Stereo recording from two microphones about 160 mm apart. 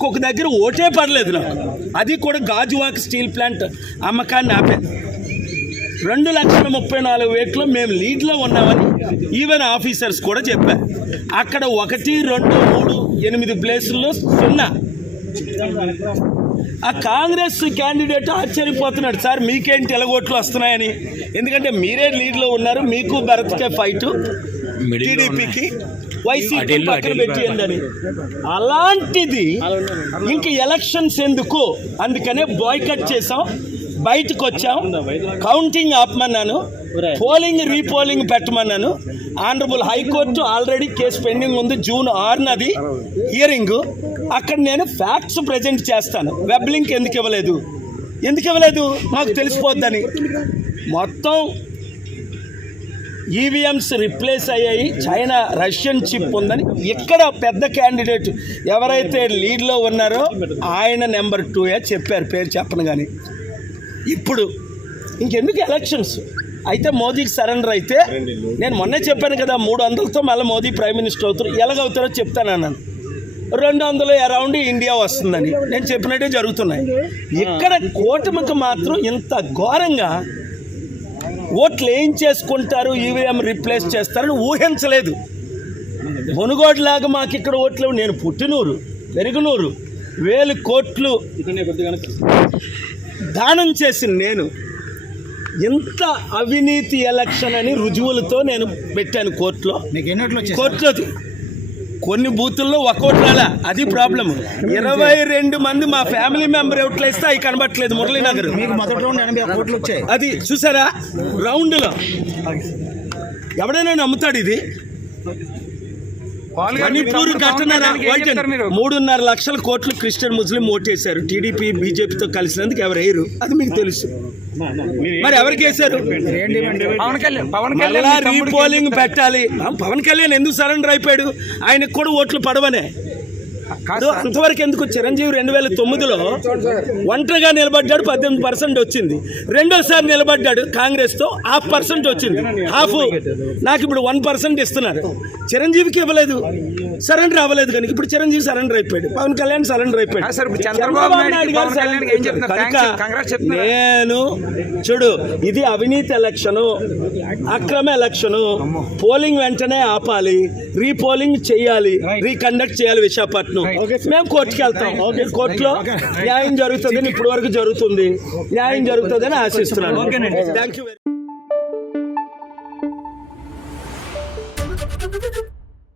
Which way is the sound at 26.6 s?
30° left (ahead or behind).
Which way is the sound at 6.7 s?
5° left (ahead or behind).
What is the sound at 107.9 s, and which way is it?
Speech, centre (ahead or behind).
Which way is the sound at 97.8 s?
40° left (ahead or behind).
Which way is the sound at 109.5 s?
75° left (ahead or behind).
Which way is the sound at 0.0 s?
Centre (ahead or behind).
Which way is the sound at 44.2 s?
5° left (ahead or behind).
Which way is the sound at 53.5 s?
Centre (ahead or behind).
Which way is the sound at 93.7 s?
20° left (ahead or behind).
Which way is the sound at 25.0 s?
20° left (ahead or behind).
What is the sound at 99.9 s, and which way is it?
Speech, 90° left.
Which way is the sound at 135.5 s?
10° left (ahead or behind).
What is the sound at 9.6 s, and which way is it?
Speech, centre (ahead or behind).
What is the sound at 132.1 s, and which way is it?
A man's voice, centre (ahead or behind).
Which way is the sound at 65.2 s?
5° left (ahead or behind).